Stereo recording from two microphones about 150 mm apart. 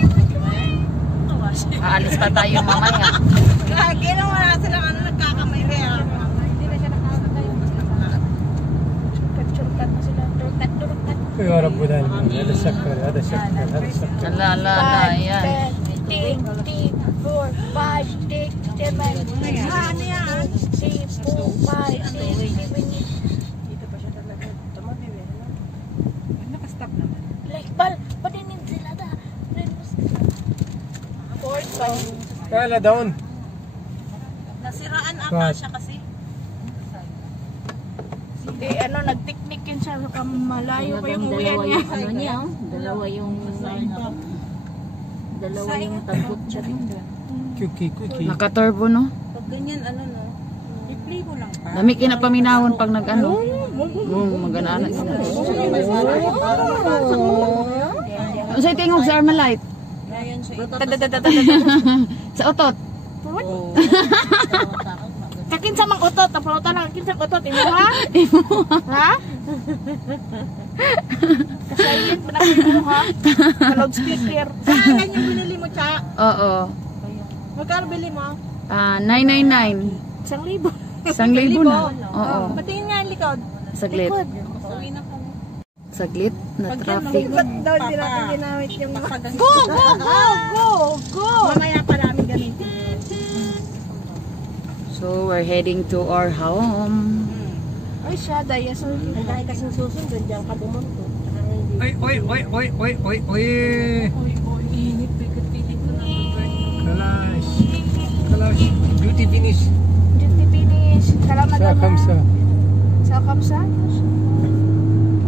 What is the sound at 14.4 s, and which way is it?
Speech, centre (ahead or behind).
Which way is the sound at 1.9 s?
Centre (ahead or behind).